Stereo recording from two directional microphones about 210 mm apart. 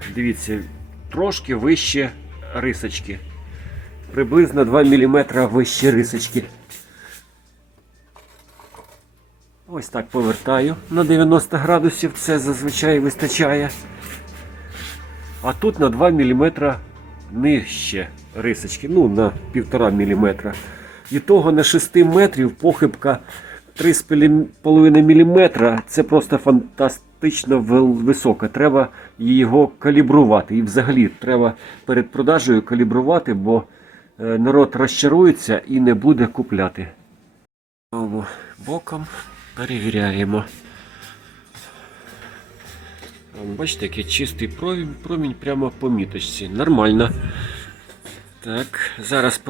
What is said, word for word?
Дивіться, трошки вище рисочки. Приблизно два міліметри вище рисочки. Ось так повертаю на дев'яносто градусів, це зазвичай вистачає. А тут на два міліметри нижче рисочки, ну на півтора міліметра. І того на шість метрів похибка три з половиною міліметра. Це просто фантастично висока. Треба його калібрувати. І взагалі треба перед продажею калібрувати, бо народ розчарується і не буде купляти. Боком перевіряємо. Бачите, який чистий промінь, промінь прямо по міточці. Нормально. Так, зараз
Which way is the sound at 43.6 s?
5° right (ahead or behind).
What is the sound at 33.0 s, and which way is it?
Speech, 15° right (ahead or behind).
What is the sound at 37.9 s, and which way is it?
Speech, 15° right (ahead or behind).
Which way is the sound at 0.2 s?
5° right (ahead or behind).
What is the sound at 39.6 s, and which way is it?
Speech, 5° right (ahead or behind).